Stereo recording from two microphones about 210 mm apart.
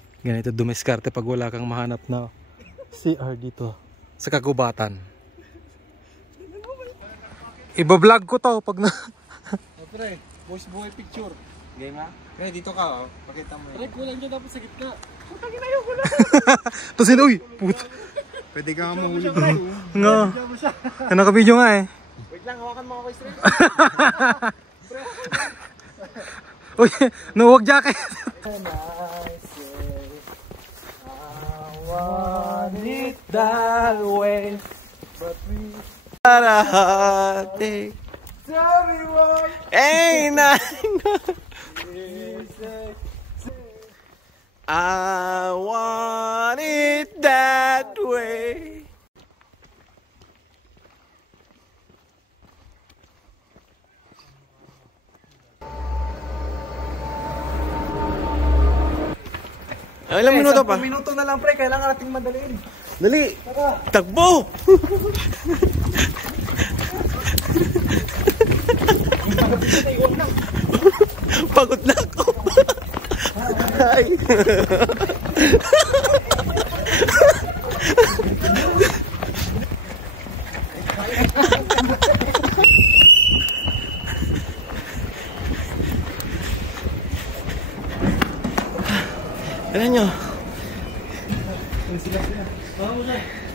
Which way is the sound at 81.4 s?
Centre (ahead or behind).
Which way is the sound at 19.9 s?
Centre (ahead or behind).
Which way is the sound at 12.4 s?
35° left (ahead or behind).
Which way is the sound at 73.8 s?
15° right (ahead or behind).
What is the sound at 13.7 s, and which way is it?
Speech, 50° right (ahead or behind).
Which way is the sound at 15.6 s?
10° right (ahead or behind).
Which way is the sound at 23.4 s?
5° right (ahead or behind).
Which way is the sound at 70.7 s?
5° right (ahead or behind).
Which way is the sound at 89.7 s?
Centre (ahead or behind).